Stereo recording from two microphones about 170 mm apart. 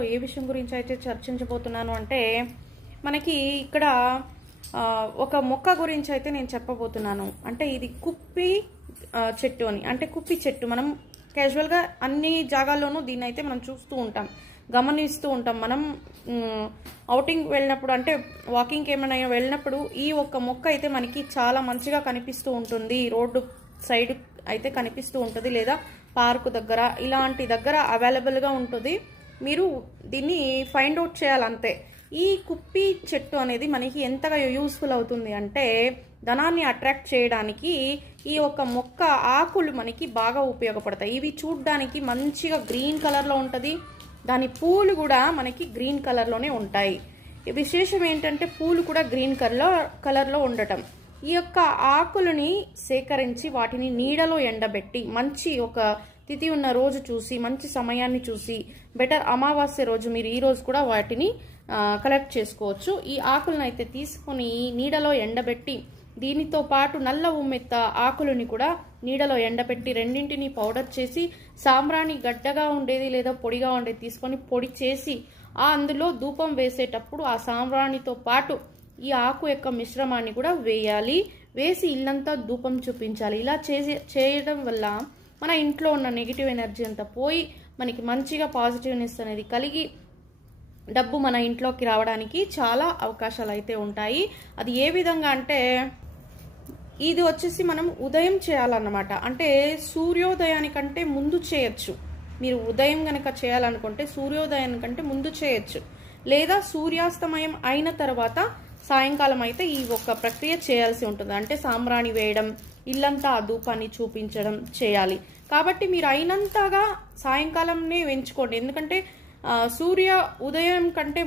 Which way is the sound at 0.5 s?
15° left (ahead or behind).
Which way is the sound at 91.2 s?
15° left (ahead or behind).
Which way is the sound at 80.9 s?
15° left (ahead or behind).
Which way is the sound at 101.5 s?
20° left (ahead or behind).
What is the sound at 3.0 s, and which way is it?
A woman's voice, 5° left (ahead or behind).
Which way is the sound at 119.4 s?
15° left (ahead or behind).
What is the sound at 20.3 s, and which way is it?
A woman's voice, 20° left (ahead or behind).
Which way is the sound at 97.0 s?
15° left (ahead or behind).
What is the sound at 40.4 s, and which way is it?
A woman's voice, 15° left (ahead or behind).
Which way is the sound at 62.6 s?
25° left (ahead or behind).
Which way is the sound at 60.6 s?
20° left (ahead or behind).